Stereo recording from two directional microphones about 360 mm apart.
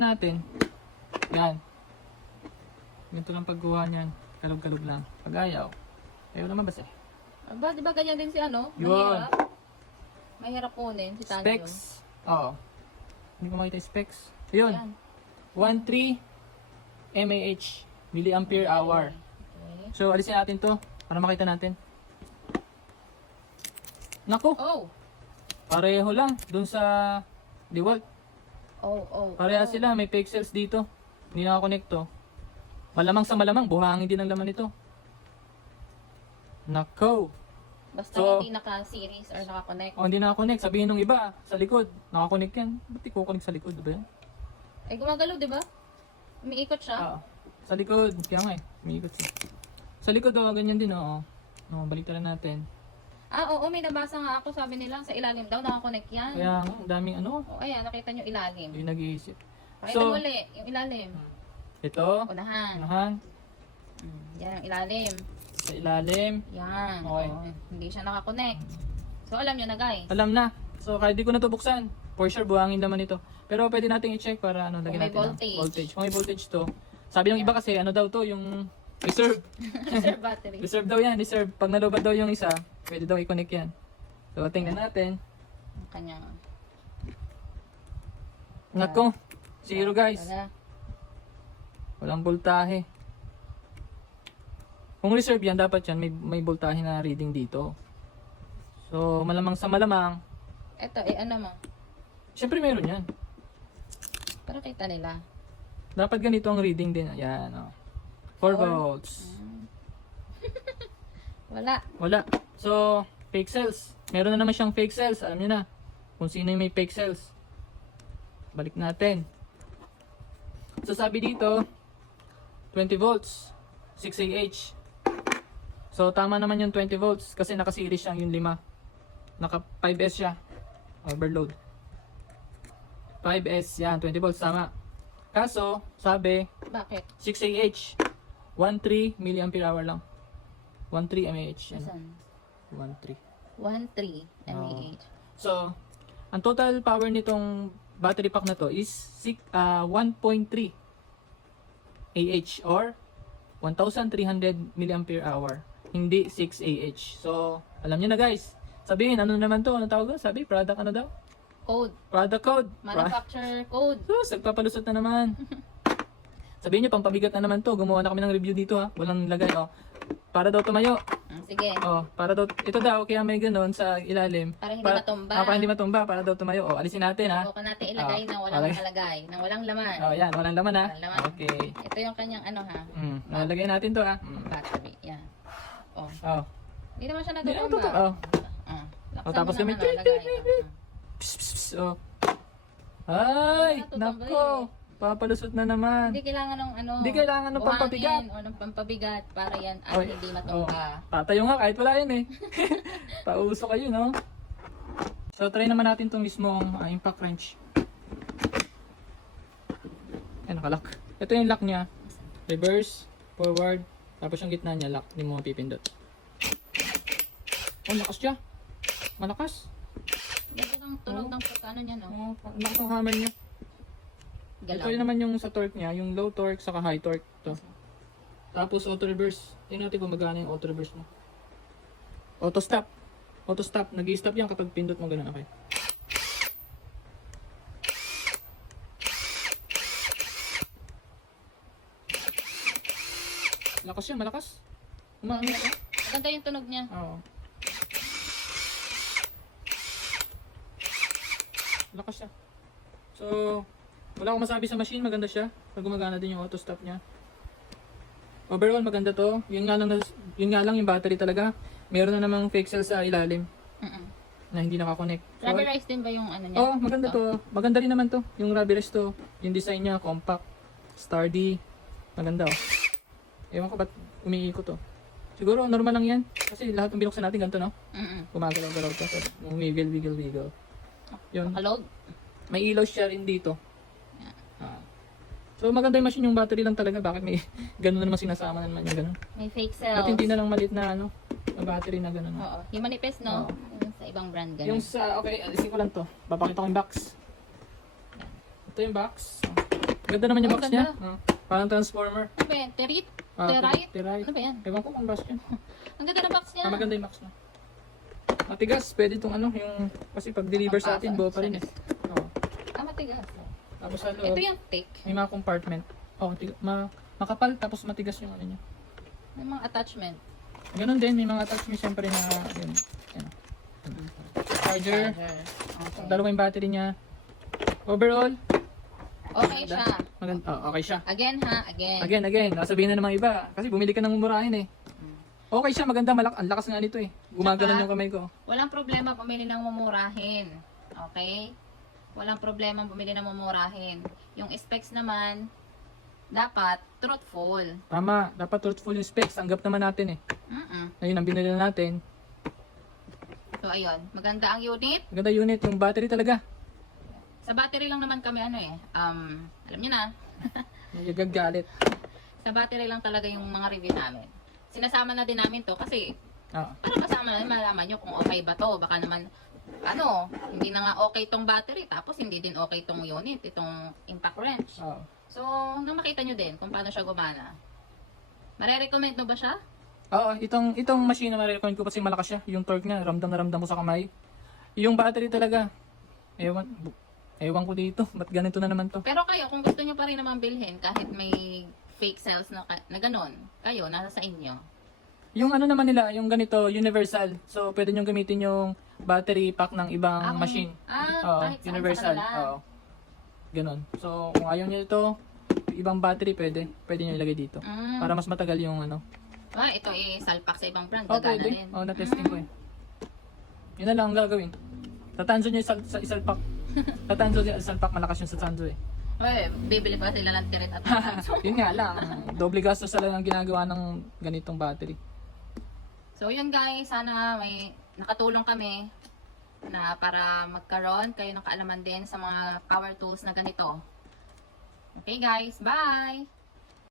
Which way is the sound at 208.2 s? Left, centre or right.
Centre.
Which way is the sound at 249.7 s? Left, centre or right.
Centre.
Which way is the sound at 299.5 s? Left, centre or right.
Centre.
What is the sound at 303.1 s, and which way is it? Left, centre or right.
Speech, centre.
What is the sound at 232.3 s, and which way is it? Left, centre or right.
Speech, centre.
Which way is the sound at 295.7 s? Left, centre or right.
Centre.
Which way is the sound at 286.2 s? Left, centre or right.
Centre.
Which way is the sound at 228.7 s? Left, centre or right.
Right.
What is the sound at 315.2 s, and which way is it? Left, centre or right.
Speech, centre.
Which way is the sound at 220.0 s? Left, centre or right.
Centre.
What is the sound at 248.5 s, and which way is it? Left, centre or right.
Mechanisms, centre.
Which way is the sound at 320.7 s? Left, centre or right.
Centre.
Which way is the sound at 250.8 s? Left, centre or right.
Centre.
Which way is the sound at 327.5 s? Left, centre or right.
Centre.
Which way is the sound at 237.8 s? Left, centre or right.
Centre.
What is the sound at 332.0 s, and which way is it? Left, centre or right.
Speech, centre.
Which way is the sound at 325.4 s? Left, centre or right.
Centre.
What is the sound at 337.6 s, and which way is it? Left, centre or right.
A man's voice, right.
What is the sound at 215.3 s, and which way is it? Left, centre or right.
Speech, centre.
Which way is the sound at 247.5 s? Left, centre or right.
Centre.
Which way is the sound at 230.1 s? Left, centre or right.
Right.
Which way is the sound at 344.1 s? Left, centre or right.
Centre.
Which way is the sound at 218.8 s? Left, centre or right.
Centre.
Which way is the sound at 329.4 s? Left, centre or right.
Centre.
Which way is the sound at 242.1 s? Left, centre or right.
Centre.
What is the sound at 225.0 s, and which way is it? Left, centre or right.
Speech, centre.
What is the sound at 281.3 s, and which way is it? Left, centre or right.
Speech, centre.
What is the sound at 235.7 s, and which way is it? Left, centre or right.
Drill, centre.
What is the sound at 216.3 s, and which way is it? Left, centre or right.
Mechanisms, centre.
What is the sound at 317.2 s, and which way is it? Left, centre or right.
Speech, centre.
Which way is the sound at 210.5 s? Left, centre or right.
Centre.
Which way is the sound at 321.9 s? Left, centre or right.
Centre.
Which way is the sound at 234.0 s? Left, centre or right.
Right.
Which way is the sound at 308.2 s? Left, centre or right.
Centre.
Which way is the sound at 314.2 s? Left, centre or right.
Right.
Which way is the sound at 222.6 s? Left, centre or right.
Centre.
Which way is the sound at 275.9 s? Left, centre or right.
Centre.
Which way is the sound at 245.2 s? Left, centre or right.
Centre.